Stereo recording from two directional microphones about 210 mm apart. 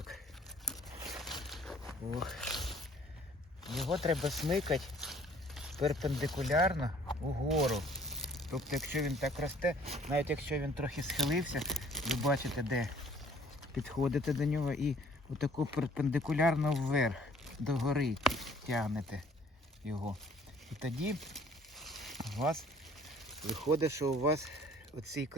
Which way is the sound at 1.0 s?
Centre (ahead or behind).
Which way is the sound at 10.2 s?
5° right (ahead or behind).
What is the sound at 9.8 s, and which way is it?
Speech, 30° right (ahead or behind).